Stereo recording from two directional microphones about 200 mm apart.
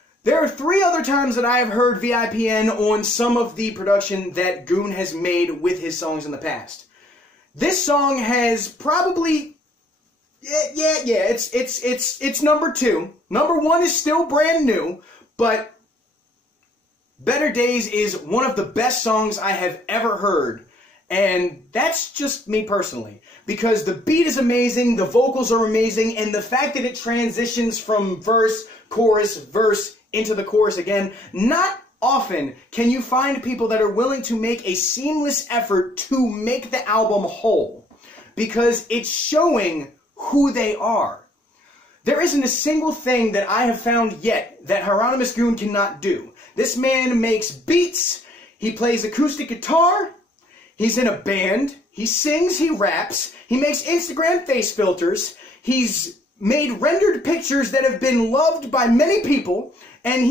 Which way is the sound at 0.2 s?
5° left (ahead or behind).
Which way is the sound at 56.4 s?
15° left (ahead or behind).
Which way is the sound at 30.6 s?
15° left (ahead or behind).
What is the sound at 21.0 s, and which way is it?
Speech, 10° left (ahead or behind).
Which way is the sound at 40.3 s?
5° left (ahead or behind).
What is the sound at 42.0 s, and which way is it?
Speech, 5° left (ahead or behind).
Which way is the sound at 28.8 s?
20° left (ahead or behind).